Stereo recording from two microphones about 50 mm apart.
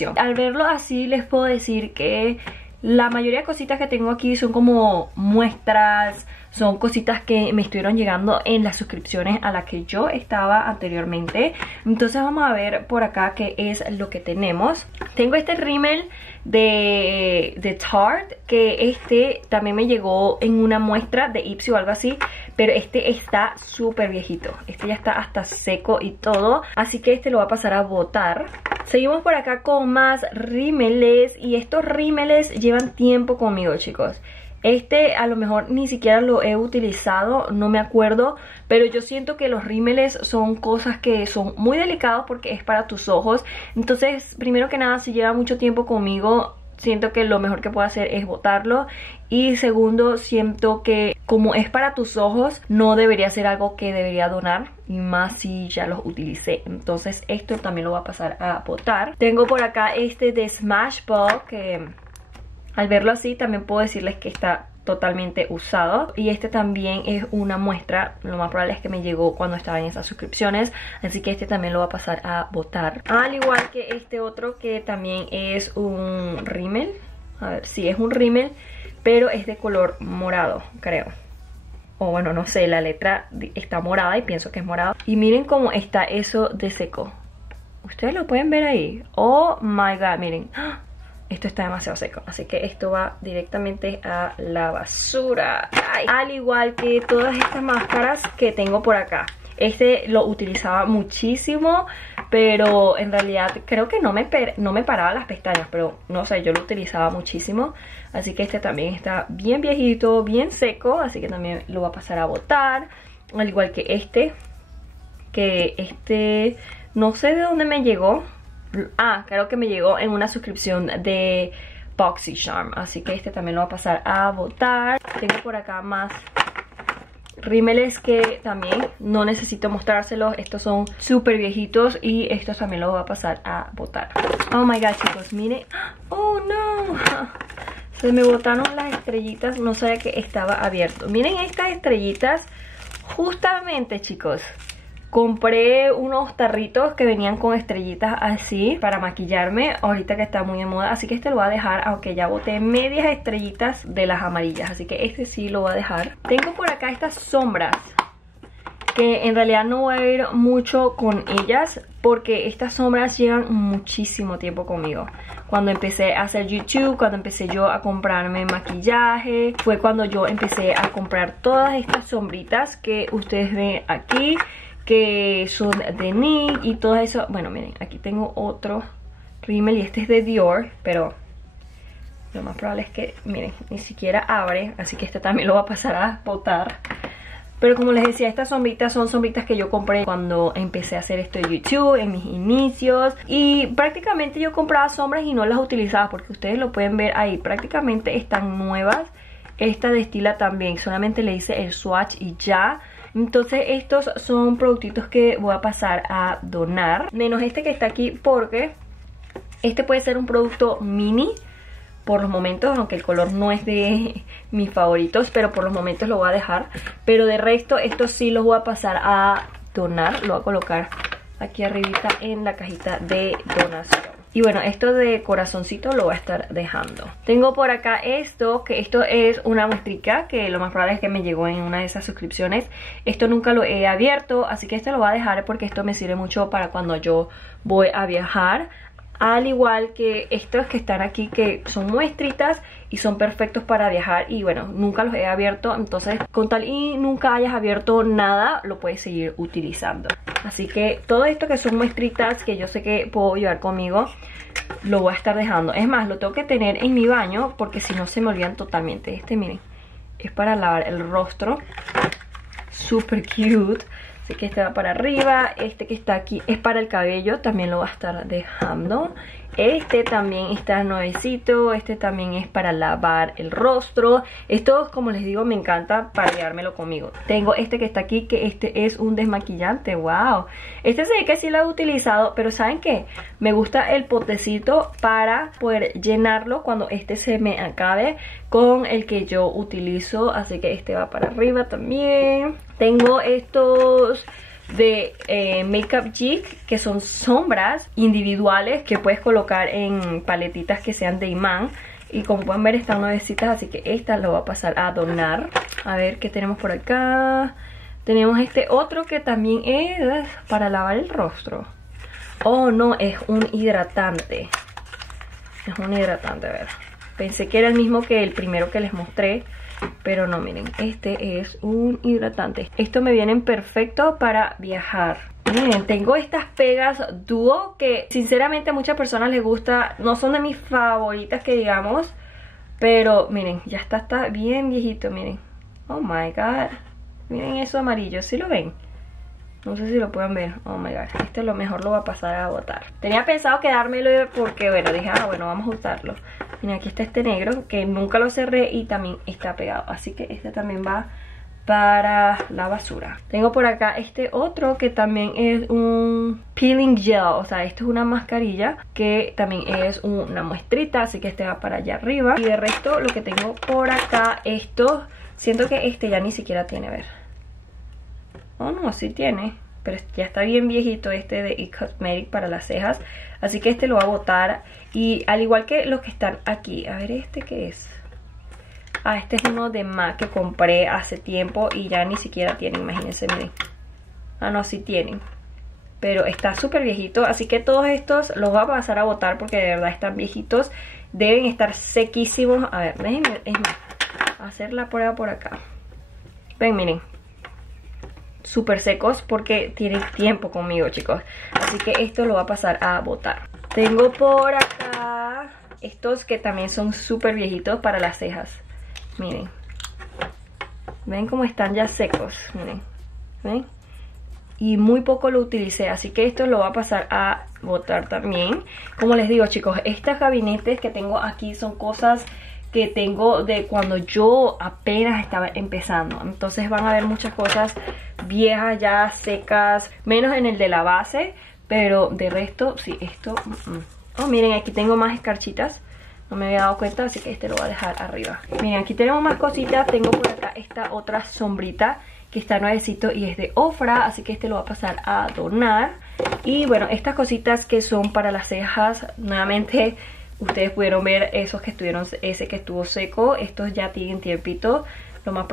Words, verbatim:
Al verlo así les puedo decir que la mayoría de cositas que tengo aquí son como muestras, son cositas que me estuvieron llegando en las suscripciones a las que yo estaba anteriormente. Entonces vamos a ver por acá qué es lo que tenemos. Tengo este rímel de, de Tarte, que este también me llegó en una muestra de Ipsy o algo así, pero este está súper viejito. Este ya está hasta seco y todo, así que este lo voy a pasar a botar. Seguimos por acá con más rímeles, y estos rímeles llevan tiempo conmigo, chicos. Este a lo mejor ni siquiera lo he utilizado, no me acuerdo, pero yo siento que los rímeles son cosas que son muy delicados porque es para tus ojos. Entonces, primero que nada, si lleva mucho tiempo conmigo, siento que lo mejor que puedo hacer es botarlo. Y segundo, siento que como es para tus ojos, no debería ser algo que debería donar, y más si ya los utilicé. Entonces esto también lo voy a pasar a botar. Tengo por acá este de Smashball, que al verlo así también puedo decirles que está totalmente usado. Y este también es una muestra, lo más probable es que me llegó cuando estaba en esas suscripciones, así que este también lo voy a pasar a botar. Al igual que este otro, que también es un rímel. A ver, sí, es un rímel, pero es de color morado, creo. O bueno, no sé, la letra está morada y pienso que es morado. Y miren cómo está eso de seco. Ustedes lo pueden ver ahí. Oh my god, miren. Esto está demasiado seco, así que esto va directamente a la basura. Ay. Al igual que todas estas máscaras que tengo por acá. Este lo utilizaba muchísimo, pero en realidad creo que no me, no me paraba las pestañas, pero no sé, yo lo utilizaba muchísimo. Así que este también está bien viejito, bien seco, así que también lo voy a pasar a botar. Al igual que este, que este no sé de dónde me llegó. Ah, creo que me llegó en una suscripción de BoxyCharm, así que este también lo voy a pasar a botar. Tengo por acá más rímeles que también no necesito mostrárselos. Estos son súper viejitos y estos también los voy a pasar a botar. Oh my god, chicos, miren. Oh no, se me botaron las estrellitas, no sabía que estaba abierto. Miren estas estrellitas. Justamente, chicos, compré unos tarritos que venían con estrellitas así para maquillarme ahorita que está muy de moda, así que este lo voy a dejar, aunque ya boté medias estrellitas de las amarillas, así que este sí lo voy a dejar. Tengo por acá estas sombras que en realidad no voy a ir mucho con ellas porque estas sombras llevan muchísimo tiempo conmigo. Cuando empecé a hacer YouTube, cuando empecé yo a comprarme maquillaje, fue cuando yo empecé a comprar todas estas sombritas que ustedes ven aquí, que son de N Y X y todo eso. Bueno, miren, aquí tengo otro rímel y este es de Dior, pero lo más probable es que, miren, ni siquiera abre, así que este también lo voy a pasar a botar. Pero como les decía, estas sombritas son sombritas que yo compré cuando empecé a hacer esto de YouTube, en mis inicios. Y prácticamente yo compraba sombras y no las utilizaba, porque ustedes lo pueden ver ahí, prácticamente están nuevas. Esta de Stila también, solamente le hice el swatch y ya. Entonces estos son productitos que voy a pasar a donar, menos este que está aquí, porque este puede ser un producto mini por los momentos, aunque el color no es de mis favoritos, pero por los momentos lo voy a dejar. Pero de resto estos sí los voy a pasar a donar, lo voy a colocar aquí arribita en la cajita de donación. Y bueno, esto de corazoncito lo voy a estar dejando. Tengo por acá esto, que esto es una muestrica que lo más probable es que me llegó en una de esas suscripciones. Esto nunca lo he abierto, así que este lo voy a dejar porque esto me sirve mucho para cuando yo voy a viajar. Al igual que estos que están aquí, que son muestritas y son perfectos para viajar. Y bueno, nunca los he abierto, entonces con tal y nunca hayas abierto nada, lo puedes seguir utilizando. Así que todo esto que son muestritas, que yo sé que puedo llevar conmigo, lo voy a estar dejando. Es más, lo tengo que tener en mi baño porque si no se me olvidan totalmente. Este, miren, es para lavar el rostro. Súper cute. Así que este va para arriba. Este que está aquí es para el cabello, también lo voy a estar dejando. Este también está nuevecito. Este también es para lavar el rostro. Esto, como les digo, me encanta para llevármelo conmigo. Tengo este que está aquí, que este es un desmaquillante. Wow. Este sé que sí lo he utilizado, pero ¿saben qué? Me gusta el potecito para poder llenarlo cuando este se me acabe con el que yo utilizo. Así que este va para arriba también. Tengo estos de eh, Makeup Geek, que son sombras individuales que puedes colocar en paletitas que sean de imán. Y como pueden ver están nuevecitas, así que esta lo voy a pasar a donar. A ver qué tenemos por acá. Tenemos este otro que también es para lavar el rostro. Oh no, es un hidratante. Es un hidratante, a ver. Pensé que era el mismo que el primero que les mostré, pero no, miren, este es un hidratante. Esto me viene perfecto para viajar. Miren, tengo estas pegas dúo que sinceramente a muchas personas les gusta. No son de mis favoritas que digamos, pero miren, ya está, está bien viejito, miren. Oh my god. Miren eso amarillo, ¿sí lo ven? No sé si lo pueden ver. Oh my god, este a lo mejor lo va a pasar a botar. Tenía pensado quedármelo porque, bueno, dije, ah, bueno, vamos a usarlo. Miren, aquí está este negro que nunca lo cerré y también está pegado. Así que este también va para la basura. Tengo por acá este otro que también es un peeling gel. O sea, esto es una mascarilla que también es una muestrita. Así que este va para allá arriba. Y de resto lo que tengo por acá, esto, siento que este ya ni siquiera tiene, a ver. Oh no, sí tiene, pero ya está bien viejito este de It Cosmetics para las cejas. Así que este lo voy a botar. Y al igual que los que están aquí, a ver este qué es. Ah, este es uno de MAC que compré hace tiempo y ya ni siquiera tienen, imagínense, miren. Ah no, sí tienen, pero está súper viejito. Así que todos estos los voy a pasar a botar porque de verdad están viejitos. Deben estar sequísimos. A ver, déjenme, déjenme hacer la prueba por acá. Ven, miren, súper secos porque tienen tiempo conmigo, chicos. Así que esto lo va a pasar a botar. Tengo por acá estos que también son súper viejitos para las cejas. Miren, ven cómo están ya secos. Miren, ven. Y muy poco lo utilicé, así que esto lo va a pasar a botar también. Como les digo, chicos, estos gabinetes que tengo aquí son cosas que tengo de cuando yo apenas estaba empezando. Entonces van a ver muchas cosas viejas ya, secas, menos en el de la base, pero de resto, sí, esto... Mm, mm. Oh, miren, aquí tengo más escarchitas. No me había dado cuenta, así que este lo voy a dejar arriba. Miren, aquí tenemos más cositas. Tengo por acá esta otra sombrita que está nuevecito y es de Ofra, así que este lo voy a pasar a donar. Y bueno, estas cositas que son para las cejas, nuevamente... Ustedes pudieron ver esos que estuvieron, ese que estuvo seco. Estos ya tienen tiempito. Lo más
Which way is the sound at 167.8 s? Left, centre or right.
Left.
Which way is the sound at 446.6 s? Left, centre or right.
Left.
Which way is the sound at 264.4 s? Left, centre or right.
Left.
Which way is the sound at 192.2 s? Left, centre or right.
Left.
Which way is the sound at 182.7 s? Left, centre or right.
Left.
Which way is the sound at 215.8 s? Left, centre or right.
Left.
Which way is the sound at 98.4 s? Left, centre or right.
Left.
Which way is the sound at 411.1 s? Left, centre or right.
Left.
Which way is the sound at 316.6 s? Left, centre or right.
Left.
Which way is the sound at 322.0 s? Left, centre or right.
Left.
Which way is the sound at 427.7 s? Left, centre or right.
Left.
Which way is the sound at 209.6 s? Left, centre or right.
Left.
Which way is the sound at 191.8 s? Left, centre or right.
Left.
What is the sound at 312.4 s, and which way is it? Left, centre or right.
Speech, left.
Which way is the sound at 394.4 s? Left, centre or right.
Left.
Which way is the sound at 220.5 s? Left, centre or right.
Left.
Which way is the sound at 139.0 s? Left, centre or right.
Left.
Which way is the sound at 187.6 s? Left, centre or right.
Left.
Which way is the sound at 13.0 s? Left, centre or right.
Left.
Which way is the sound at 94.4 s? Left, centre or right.
Left.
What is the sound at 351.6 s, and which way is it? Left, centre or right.
Speech, left.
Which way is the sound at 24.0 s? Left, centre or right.
Left.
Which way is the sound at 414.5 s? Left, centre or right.
Left.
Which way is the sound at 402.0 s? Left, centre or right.
Left.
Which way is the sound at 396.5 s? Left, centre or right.
Left.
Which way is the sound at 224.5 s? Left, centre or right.
Left.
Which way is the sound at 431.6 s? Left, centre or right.
Left.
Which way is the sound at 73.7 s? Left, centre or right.
Left.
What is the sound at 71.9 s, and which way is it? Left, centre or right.
Speech, left.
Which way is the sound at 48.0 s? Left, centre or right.
Left.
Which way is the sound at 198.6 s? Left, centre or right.
Left.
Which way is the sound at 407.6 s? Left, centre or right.
Left.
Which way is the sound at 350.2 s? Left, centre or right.
Left.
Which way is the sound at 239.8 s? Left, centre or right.
Left.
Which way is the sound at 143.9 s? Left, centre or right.
Left.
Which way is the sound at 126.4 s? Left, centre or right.
Centre.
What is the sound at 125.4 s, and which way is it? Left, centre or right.
Speech, centre.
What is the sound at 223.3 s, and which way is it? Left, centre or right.
Speech, right.